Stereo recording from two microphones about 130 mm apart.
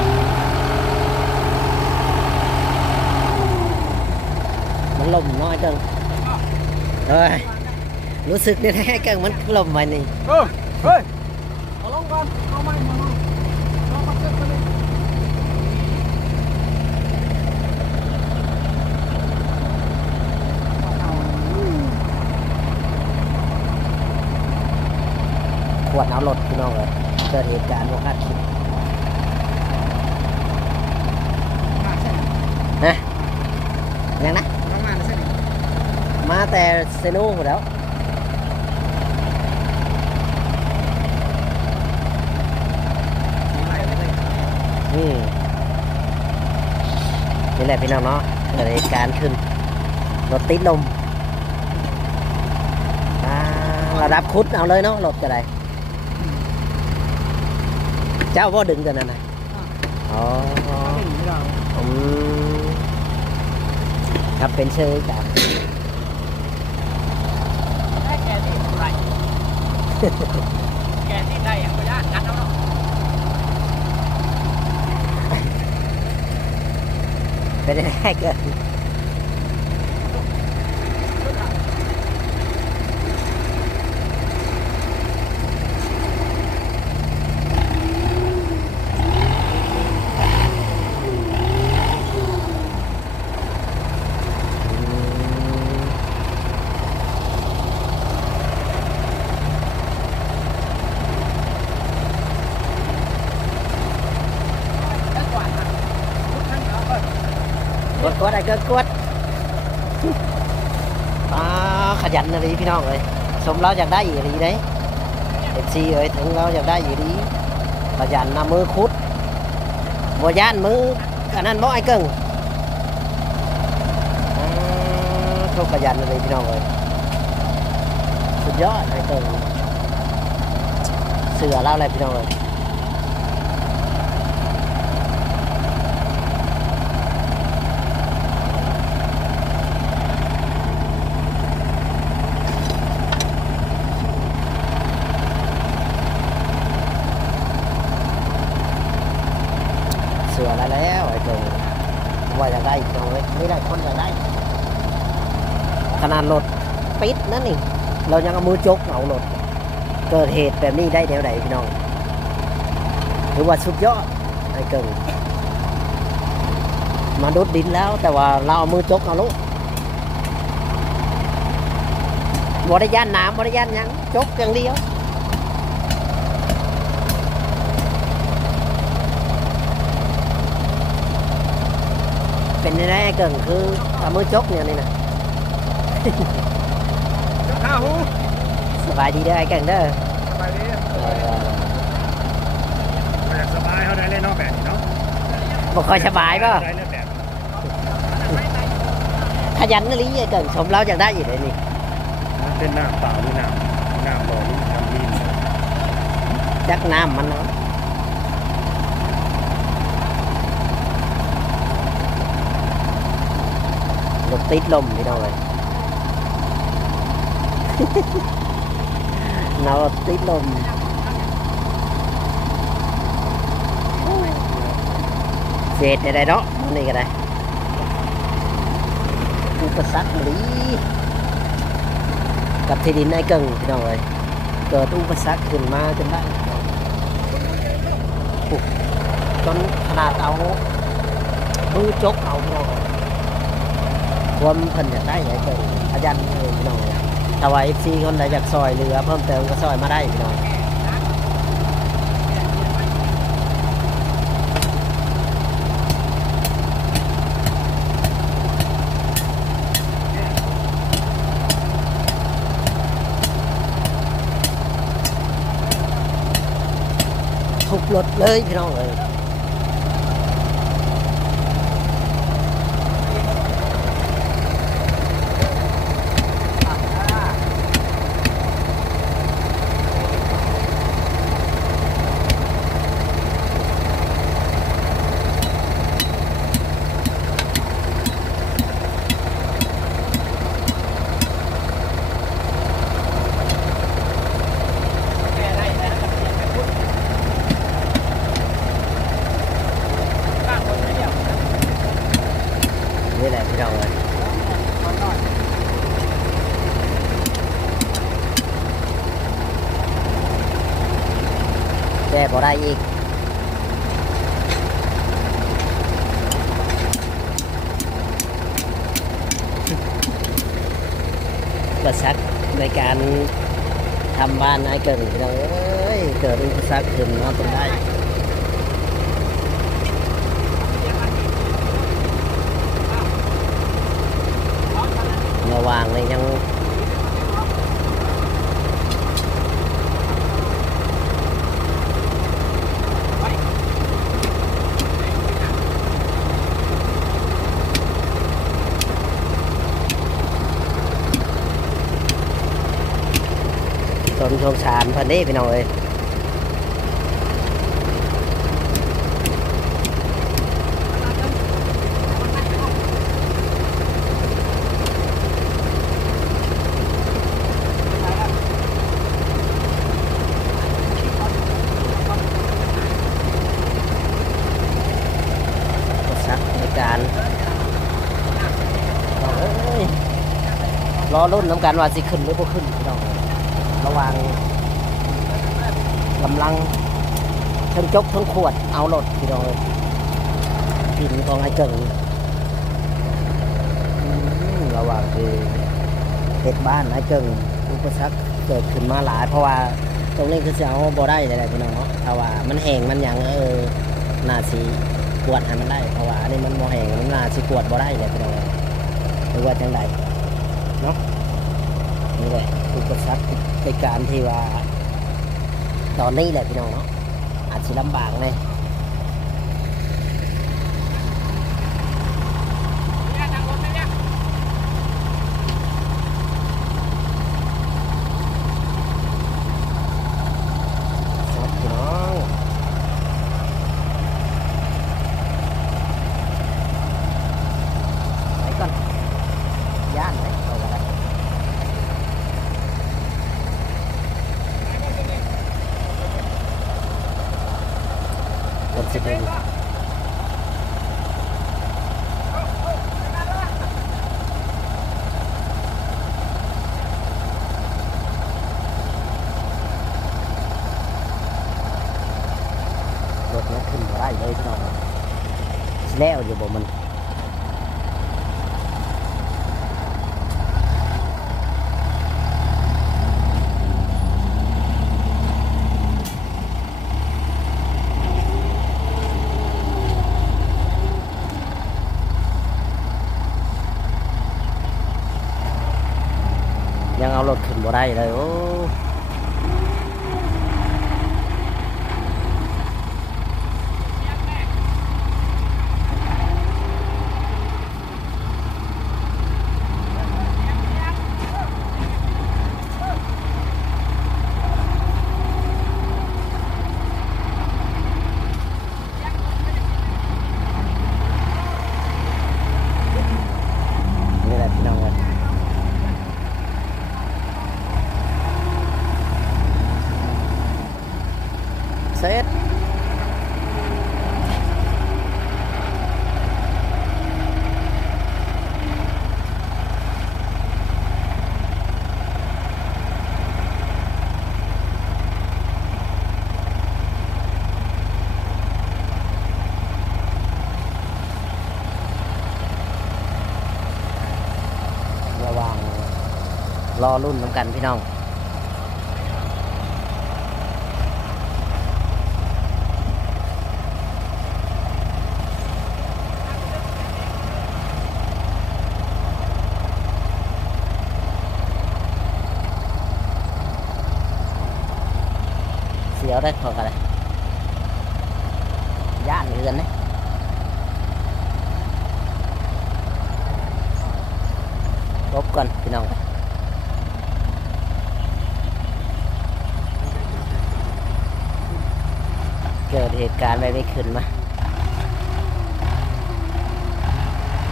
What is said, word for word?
มันลมน้อยจังเฮ้ยรู้สึกได้แค่เกินมันลมไปนี่เออเฮ้ยเอาลงก่อนเอาไม่มาลงเอามาเก็บไปเลยขวดน้ำรถพี่น้องเลยเกิดเหตุการณ์ว่าคาดคิดนะยังนะมาแต่เซโน่หมดแล้วนี่นี่แหละพี่น้องเนาะเกิดเหตุการณ์ขึ้นรถติดลมระดับคุดเอาเลยเนาะรถจะได้เจ้าว่าดึงกันนั่นไงอ๋ออืมครับเป็นเชื่อกันแกที่ไรแกที่ได้อย่างก็ยากงัดเอาเนาะเป็นยังไงเกิดกดกดไอ้เกิดกดอ่าขยันอะไรพี่น้องเลยสมเราอยากได้อีกดีđấyเอฟซีเอ้ยถึงเราอยากได้อีกดีขยันนะมือคุดบัวย่านมืออันนั้นบ่ไอ้เกิงเขาขยันอะไรพี่น้องเลยสุดยอดไอ้เกิงเสือเล่าอะไรพี่น้องเลยอะไรแล้วไอ้ตัวว่าจะได้ตรงนี้ไม่ได้คนจะได้ขนาดรถปิดนั่นนี่เรายังเอามือจกเอารถ เกิดเหตุแบบนี้ได้แนวไหนพี่น้องถือว่าสุดยอดไอ้เก่งมาดุดดินแล้วแต่ว่าเราเอามือจกเอาลูกบริยานน้ำบริยานยังจกอย่างเดียวเป็นยังไงเก่งคือเอามือจกอย่างนี้นะข้าวหูสบายดีเด้อไอ้เก่งเด้อสบายดีสบายเขาได้เล่นนอกแบบเนาะบอกคอยสบายป่ะขยันนี่ลิไอ้เก่งชมเราจากได้อยู่เลยนี่เป็นน้ำเปล่าหรือน้ำน้ำบ่อนี่น้ำดินจักน้ำมันเนาะรถติดลมพี่น้องเลยเราติดลมเศษอะไรเนาะนี่ก็ได้อุปสรรคลีกับที่ดินไอ้เก่งพี่น้องเลยเกิดอุปสรรคขึ้นมาจนได้จนขนาดเอามือจกเอาพี่น้องความเพิ่นอยากได้ไอ้เก่งอาจารย์เลยพี่น้องถ้าว่า เอฟ ซี คนใดอยากซอยเรือเพิ่มเติมก็ซอยมาได้พี่น้องทุบรถเลยพี่น้องเลยนี่แหละพี่น้องเลยแก้บ่ได้อีก อุปสรรคในการทำบ้านให้เกิดเราเอ้ยเกิดอุปสรรคขึ้นมาตรงได้ระหว่างนี้ยังต้นโชคชานพันนี้พี่น้องเอ้ยสักในการรอรุ่นน้ำการว่าสิขึ้นหรือบ่ขึ้นพี่น้องระหว่างกำลังทั้งจกทั้งขวดเอารถพี่น้องกินของไอ้เกิงระหว่างที่เด็กบ้านไอ้เกิงอุปสรรคเกิดขึ้นมาหลายเพราะว่าตรงนี้คือจะเอาบ่ได้เลยพี่น้องเพราะว่ามันแห้งมันอย่างเออหน้าสีกวดให้มันได้เพราะว่านี่มันบ่แห้งมันหน้าสีกวดบ่ได้เลยพี่น้องหรือว่าจังใดเนาะนี่เลยอุปสรรคในการที่ว่าตอนนี้แหละพี่น้องเนาะอาจจะลำบากเลยครับพี่น้องไปก่อนย่านไหมเอาอะไรสิบเอ็ดรถนี้ขึ้นมาได้เลยพี่น้องแล้วอยู่บ่มันยังเอารถขึ้นบ่ได้เลยโอ้นี่แหละพี่น้องกันเสร็จระวังรอรุ่นน้ำกันพี่น้องเสียวได้พอกันเลยย่านเรือนนะรบก่อนพี่น้องเกิดเหตุการณ์อะไรไม่ขึ้นมา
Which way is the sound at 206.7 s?
5° right (ahead or behind).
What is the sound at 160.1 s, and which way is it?
Speech, 10° right (ahead or behind).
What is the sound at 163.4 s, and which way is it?
Speech, 20° right (ahead or behind).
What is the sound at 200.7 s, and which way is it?
Speech, 10° right (ahead or behind).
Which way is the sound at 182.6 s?
15° right (ahead or behind).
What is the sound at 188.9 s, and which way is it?
Speech, 10° right (ahead or behind).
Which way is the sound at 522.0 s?
20° right (ahead or behind).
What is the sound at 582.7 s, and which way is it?
Speech, 5° left (ahead or behind).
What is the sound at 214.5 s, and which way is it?
Speech, 5° right (ahead or behind).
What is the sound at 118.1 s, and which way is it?
Speech, centre (ahead or behind).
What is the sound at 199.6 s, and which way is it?
Speech, 5° left (ahead or behind).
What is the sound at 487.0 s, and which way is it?
Vehicle, 5° left (ahead or behind).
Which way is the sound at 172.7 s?
15° right (ahead or behind).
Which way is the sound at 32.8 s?
10° right (ahead or behind).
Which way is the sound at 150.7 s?
35° right (ahead or behind).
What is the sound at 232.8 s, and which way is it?
Speech, 5° right (ahead or behind).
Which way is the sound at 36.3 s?
25° left (ahead or behind).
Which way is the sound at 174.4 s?
5° left (ahead or behind).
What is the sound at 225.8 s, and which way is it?
Speech, 5° left (ahead or behind).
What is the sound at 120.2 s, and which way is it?
Speech, centre (ahead or behind).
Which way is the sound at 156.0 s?
15° right (ahead or behind).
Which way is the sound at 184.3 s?
20° right (ahead or behind).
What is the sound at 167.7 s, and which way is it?
Speech, 5° right (ahead or behind).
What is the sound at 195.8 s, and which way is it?
Speech, 15° right (ahead or behind).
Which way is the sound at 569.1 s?
Centre (ahead or behind).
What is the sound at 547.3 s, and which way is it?
Speech, 5° right (ahead or behind).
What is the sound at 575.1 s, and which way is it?
Speech, 15° left (ahead or behind).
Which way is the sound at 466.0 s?
25° left (ahead or behind).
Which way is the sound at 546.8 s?
20° right (ahead or behind).